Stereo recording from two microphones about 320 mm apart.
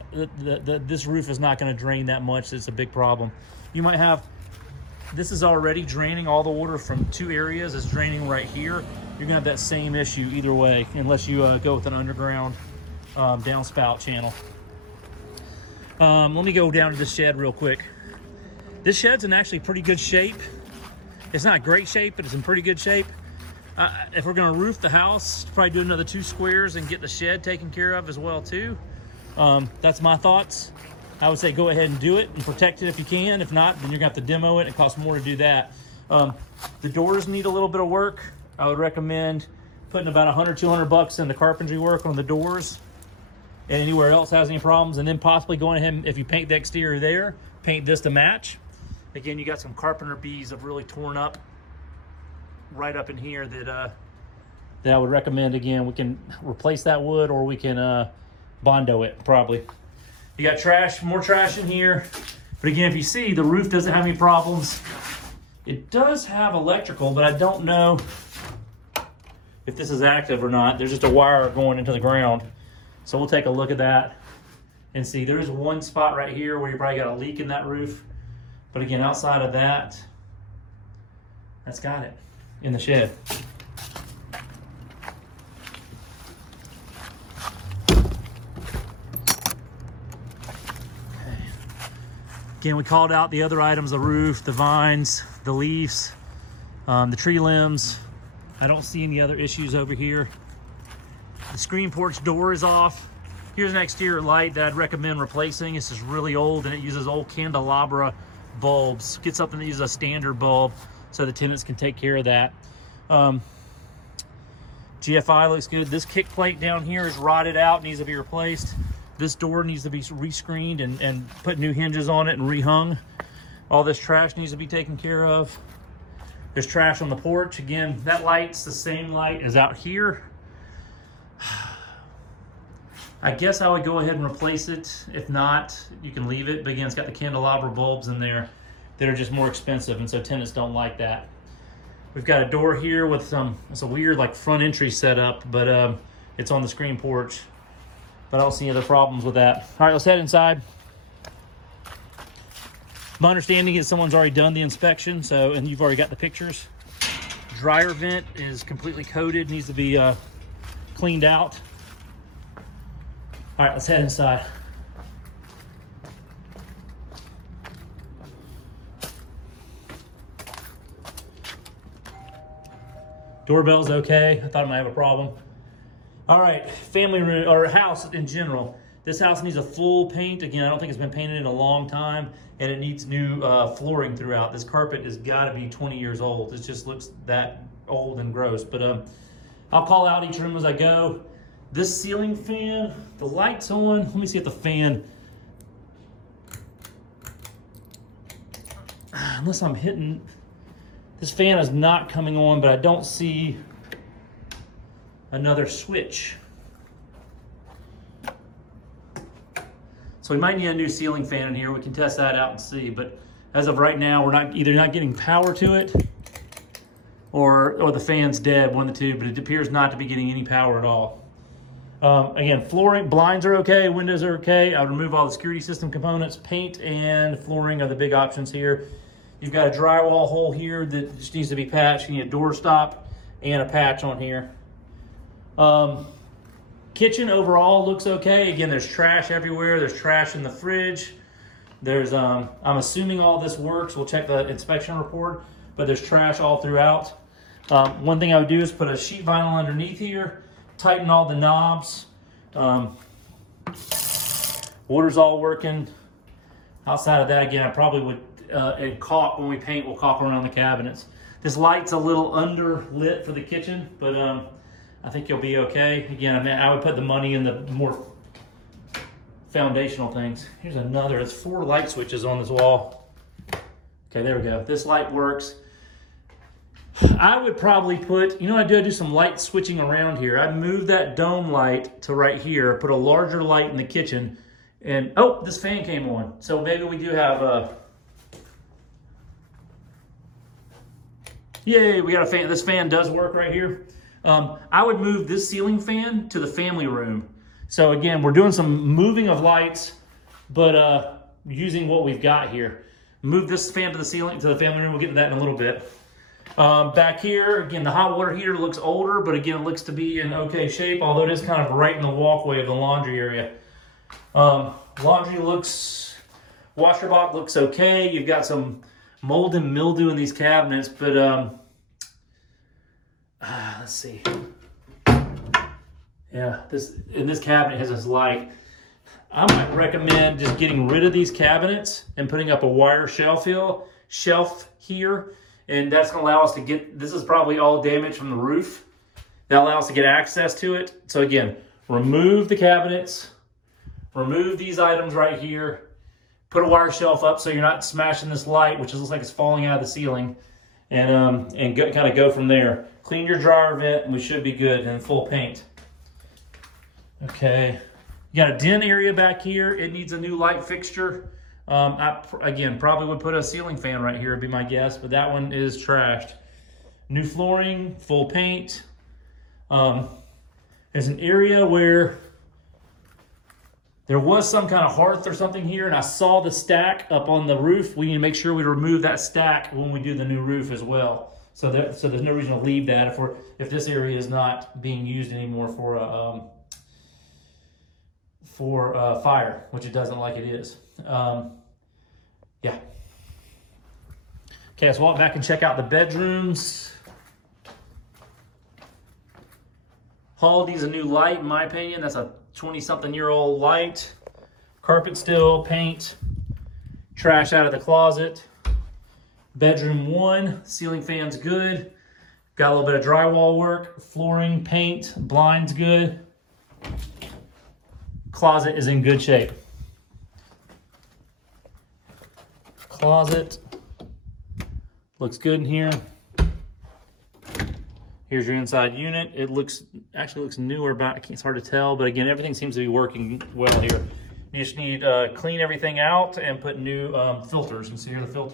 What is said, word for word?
the, the, the, this roof is not going to drain that much. It's a big problem. You might have, this is already draining all the water from two areas. It's draining right here. You're gonna have that same issue either way, unless you uh, go with an underground um, downspout channel. Um, let me go down to the shed real quick. This shed's in actually pretty good shape. It's not great shape, but it's in pretty good shape. Uh, if we're gonna roof the house, probably do another two squares and get the shed taken care of as well too. Um, that's my thoughts. I would say go ahead and do it and protect it if you can. If not, then you're gonna have to demo it. It costs more to do that. Um, the doors need a little bit of work. I would recommend putting about a hundred, two hundred bucks into carpentry work on the doors and anywhere else has any problems, and then possibly going ahead and, if you paint the exterior there, paint this to match. Again, you got some carpenter bees have really torn up right up in here that uh, that I would recommend. Again, we can replace that wood or we can uh, Bondo it probably. You got trash, more trash in here. But again, if you see, the roof doesn't have any problems. It does have electrical, but I don't know if this is active or not. There's just a wire going into the ground. So we'll take a look at that and see. There's one spot right here where you probably got a leak in that roof. But again, outside of that, that's got it in the shed. Again, we called out the other items, the roof, the vines, the leaves, um, the tree limbs. I don't see any other issues over here. The screen porch door is off. Here's an exterior light that I'd recommend replacing. This is really old and it uses old candelabra bulbs. Get something that uses a standard bulb so the tenants can take care of that. Um, G F I looks good. This kick plate down here is rotted out, needs to be replaced. This door needs to be rescreened and, and put new hinges on it and rehung. All this trash needs to be taken care of. There's trash on the porch. Again, that light's the same light as out here. I guess I would go ahead and replace it. If not, you can leave it. But again, it's got the candelabra bulbs in there that are just more expensive, and so tenants don't like that. We've got a door here with some, it's a weird like front entry setup, but um, it's on the screen porch. But I don't see any other problems with that. All right, let's head inside. My understanding is someone's already done the inspection, so and you've already got the pictures. Dryer vent is completely coated, needs to be uh, cleaned out. All right, let's head inside. Doorbell's okay. I thought I might have a problem. All right, family room or house in general. This house needs a full paint. Again, I don't think it's been painted in a long time, and it needs new uh, flooring throughout. This carpet has got to be twenty years old. It just looks that old and gross. But um, I'll call out each room as I go. This ceiling fan, the light's on. Let me see if the fan, unless I'm hitting, this fan is not coming on, but I don't see another switch. So we might need a new ceiling fan in here. We can test that out and see, but as of right now, we're not either not getting power to it or, or the fan's dead, one of the two, but it appears not to be getting any power at all. Um, again, flooring, blinds are okay, windows are okay. I would remove all the security system components. Paint and flooring are the big options here. You've got a drywall hole here that just needs to be patched. You need a door stop and a patch on here. Um, Kitchen overall looks okay. Again, there's trash everywhere. There's trash in the fridge. There's, um, I'm assuming all this works. We'll check the inspection report, but there's trash all throughout. Um, one thing I would do is put a sheet vinyl underneath here, tighten all the knobs. Um, water's all working. Outside of that, again, I probably would, uh, and caulk, when we paint, we'll caulk around the cabinets. This light's a little under lit for the kitchen, but um, I think you'll be okay. Again, I mean, I would put the money in the more foundational things. Here's another, it's four light switches on this wall. Okay, there we go. This light works. I would probably put, you know what I do? I do some light switching around here. I'd move that dome light to right here, put a larger light in the kitchen, and, oh, this fan came on. So maybe we do have a, yay, we got a fan. This fan does work right here. Um, I would move this ceiling fan to the family room. So again, we're doing some moving of lights, but uh, using what we've got here. Move this fan to the ceiling, to the family room. We'll get to that in a little bit. Um, back here, again, the hot water heater looks older, but again, it looks to be in okay shape, although it is kind of right in the walkway of the laundry area. Um, laundry looks, washer box looks okay. You've got some mold and mildew in these cabinets, but um, uh, let's see. Yeah, this in this cabinet has this light. I might recommend just getting rid of these cabinets and putting up a wire shelf here, shelf here. And that's going to allow us to get, this is probably all damage from the roof. That allows us to get access to it. So again, remove the cabinets, remove these items right here, put a wire shelf up so you're not smashing this light, which looks like it's falling out of the ceiling, and um, and go, kind of go from there. Clean your dryer vent and we should be good and full paint. Okay, you got a den area back here. It needs a new light fixture. Um, I, again, probably would put a ceiling fan right here, would be my guess, but that one is trashed. New flooring, full paint. Um, there's an area where there was some kind of hearth or something here, and I saw the stack up on the roof. We need to make sure we remove that stack when we do the new roof as well. So, that, so there's no reason to leave that if, we're, if this area is not being used anymore for a, um, for a fire, which it doesn't like it is. Um, yeah. Okay, let's walk back and check out the bedrooms. Hall needs a new light, in my opinion. That's a twenty-something year old light. Carpet still, paint, trash out of the closet. Bedroom one, ceiling fan's good. Got a little bit of drywall work, flooring, paint, blinds good. Closet is in good shape. Closet looks good in here. Here's your inside unit. It looks actually looks newer, but it's hard to tell. But again, everything seems to be working well here. You just need to uh, clean everything out and put new um, filters. And see here the filter.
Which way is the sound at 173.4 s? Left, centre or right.
Centre.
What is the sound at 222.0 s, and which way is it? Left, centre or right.
Speech, centre.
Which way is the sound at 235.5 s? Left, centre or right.
Centre.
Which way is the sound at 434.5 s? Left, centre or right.
Centre.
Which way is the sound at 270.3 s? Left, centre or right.
Centre.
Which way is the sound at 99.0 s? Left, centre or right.
Left.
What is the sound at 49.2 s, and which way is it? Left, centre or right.
Speech, centre.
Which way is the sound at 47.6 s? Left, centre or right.
Left.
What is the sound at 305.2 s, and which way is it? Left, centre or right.
A man's voice, left.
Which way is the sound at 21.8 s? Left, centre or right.
Left.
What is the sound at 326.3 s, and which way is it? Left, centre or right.
Speech, centre.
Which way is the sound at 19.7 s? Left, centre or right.
Left.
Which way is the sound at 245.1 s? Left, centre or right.
Left.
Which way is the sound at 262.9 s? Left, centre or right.
Left.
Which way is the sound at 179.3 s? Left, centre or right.
Centre.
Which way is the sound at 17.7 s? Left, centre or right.
Centre.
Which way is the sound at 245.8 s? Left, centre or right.
Centre.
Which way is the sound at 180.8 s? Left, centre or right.
Centre.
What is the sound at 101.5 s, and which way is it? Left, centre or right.
Speech, centre.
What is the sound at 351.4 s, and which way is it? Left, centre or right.
Speech, centre.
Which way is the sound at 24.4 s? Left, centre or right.
Centre.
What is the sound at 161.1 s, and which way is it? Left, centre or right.
Speech, left.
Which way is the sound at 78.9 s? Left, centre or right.
Centre.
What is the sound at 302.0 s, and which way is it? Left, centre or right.
Speech, centre.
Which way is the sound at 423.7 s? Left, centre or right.
Centre.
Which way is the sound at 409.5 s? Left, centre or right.
Centre.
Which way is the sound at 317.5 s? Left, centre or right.
Centre.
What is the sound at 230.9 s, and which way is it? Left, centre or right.
Speech, centre.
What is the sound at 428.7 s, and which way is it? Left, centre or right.
Speech, centre.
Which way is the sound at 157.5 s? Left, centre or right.
Centre.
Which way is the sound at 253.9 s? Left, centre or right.
Centre.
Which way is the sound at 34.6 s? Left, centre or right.
Left.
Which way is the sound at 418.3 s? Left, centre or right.
Centre.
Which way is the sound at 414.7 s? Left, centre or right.
Centre.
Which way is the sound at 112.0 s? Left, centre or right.
Left.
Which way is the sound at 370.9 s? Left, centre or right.
Centre.